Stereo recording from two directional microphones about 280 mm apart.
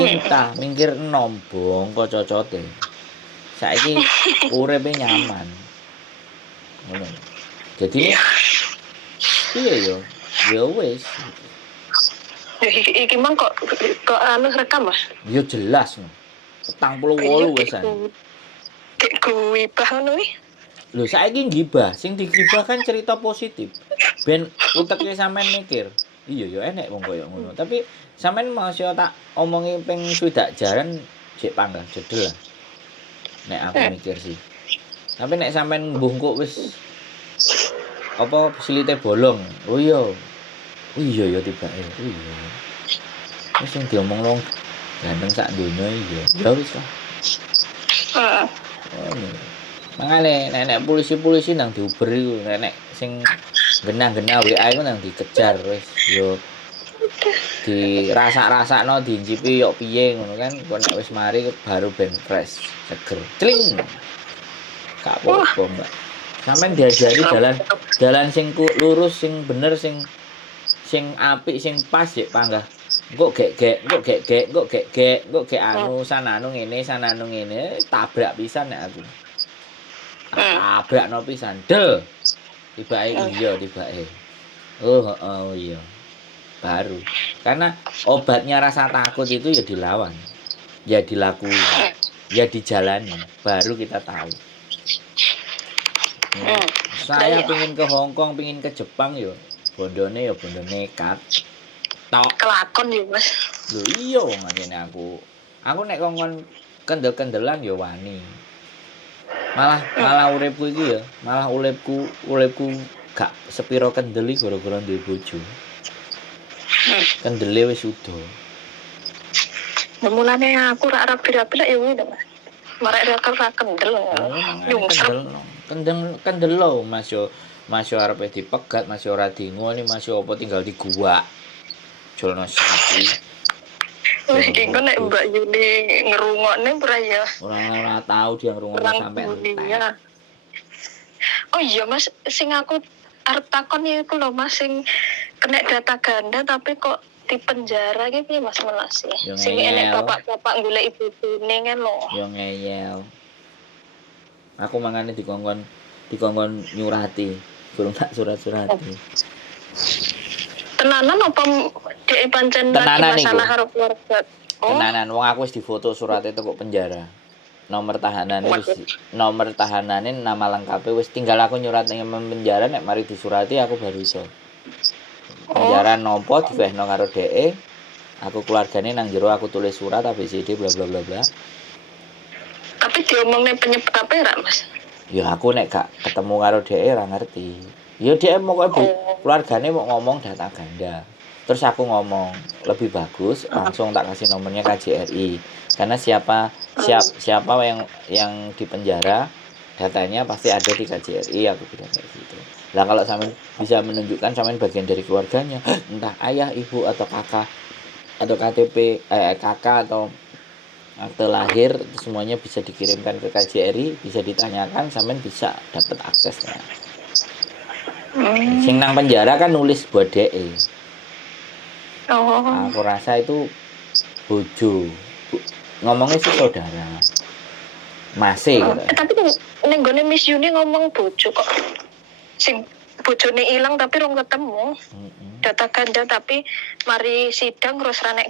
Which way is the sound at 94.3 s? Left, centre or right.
Right.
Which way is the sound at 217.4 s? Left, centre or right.
Right.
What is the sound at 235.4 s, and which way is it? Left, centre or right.
Speech, right.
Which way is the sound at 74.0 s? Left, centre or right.
Left.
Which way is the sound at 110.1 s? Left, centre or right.
Left.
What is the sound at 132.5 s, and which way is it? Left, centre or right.
Speech, right.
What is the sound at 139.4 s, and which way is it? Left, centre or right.
Speech, right.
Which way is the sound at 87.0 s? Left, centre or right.
Right.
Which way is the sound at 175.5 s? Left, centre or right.
Right.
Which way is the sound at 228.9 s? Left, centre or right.
Right.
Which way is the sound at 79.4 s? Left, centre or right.
Right.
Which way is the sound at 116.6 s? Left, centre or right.
Right.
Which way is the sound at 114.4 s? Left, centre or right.
Right.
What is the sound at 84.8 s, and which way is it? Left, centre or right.
Speech, left.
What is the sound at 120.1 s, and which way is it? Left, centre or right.
Speech, right.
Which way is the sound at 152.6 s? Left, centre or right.
Left.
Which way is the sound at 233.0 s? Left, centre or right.
Right.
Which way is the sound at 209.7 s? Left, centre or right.
Centre.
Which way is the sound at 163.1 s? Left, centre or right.
Right.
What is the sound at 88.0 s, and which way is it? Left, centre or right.
Speech, left.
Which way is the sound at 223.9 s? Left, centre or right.
Right.